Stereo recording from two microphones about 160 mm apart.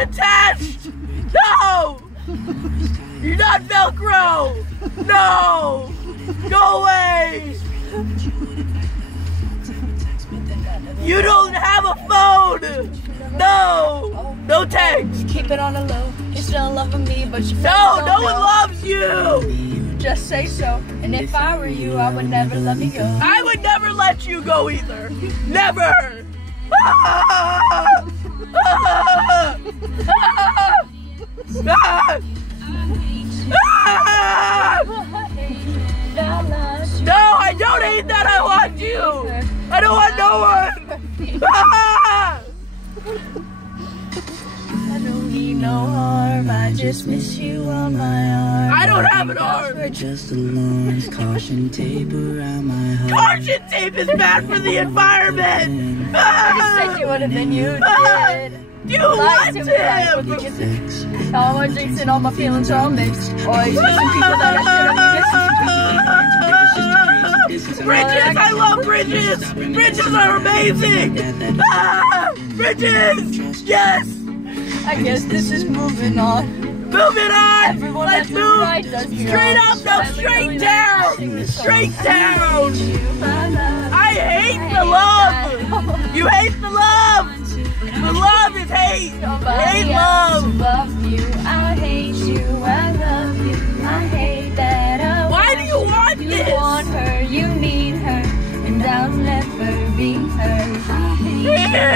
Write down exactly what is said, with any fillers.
attached! No! You're not Velcro! No! Go away! You don't have a phone! No! No text! Keep it on the low. You're still loving me, but you No, no know. one loves you! Just say so. And if I were you, I would never let you go. I would never let you go either. Never! Ah! Ah! Ah! Ah! No, I don't hate that. I want you. I don't want no one. Ah! I don't need no harm. I just miss you on my arm. I don't have an arm. Just alarms, caution tape around my heart. Caution tape is bad for the environment. Ah! You said you would have been you ah! did. You want him! All my drinks and all my feelings are all mixed. Oh, you some people that I should have Bridges! I love Bridges! Bridges are amazing! Ah! Bridges! Yes! I guess this is moving on. Moving on! Everyone Let's move! Right straight up, no, straight down! Straight down! I hate the love! You hate the love! The love is hate! Hate love! Love you, I hate you, I love you, I hate that I Why do you want you this? You want her, you need her, and I'll never be her.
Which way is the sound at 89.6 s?
20° left (ahead or behind).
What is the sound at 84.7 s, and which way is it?
Speech, 20° left (ahead or behind).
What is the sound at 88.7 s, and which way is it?
Music, 20° left (ahead or behind).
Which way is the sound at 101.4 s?
15° left (ahead or behind).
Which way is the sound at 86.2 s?
20° left (ahead or behind).